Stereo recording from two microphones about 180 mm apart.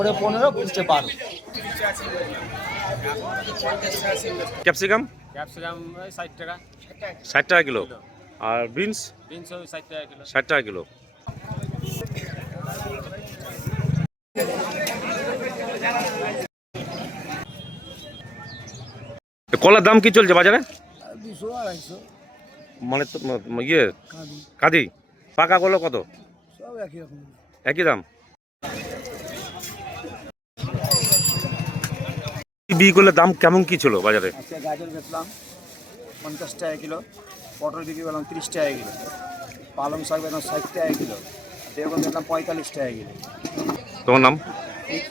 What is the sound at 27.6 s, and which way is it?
Speech, 5° left (ahead or behind).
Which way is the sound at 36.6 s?
5° right (ahead or behind).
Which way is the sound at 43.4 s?
25° left (ahead or behind).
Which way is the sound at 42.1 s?
Centre (ahead or behind).